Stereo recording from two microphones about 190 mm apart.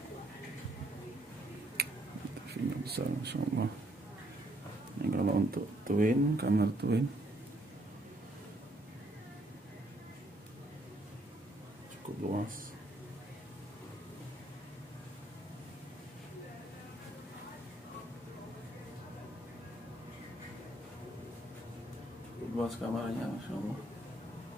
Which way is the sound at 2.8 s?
60° right (ahead or behind).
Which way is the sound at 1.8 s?
55° right (ahead or behind).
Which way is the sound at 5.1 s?
50° right (ahead or behind).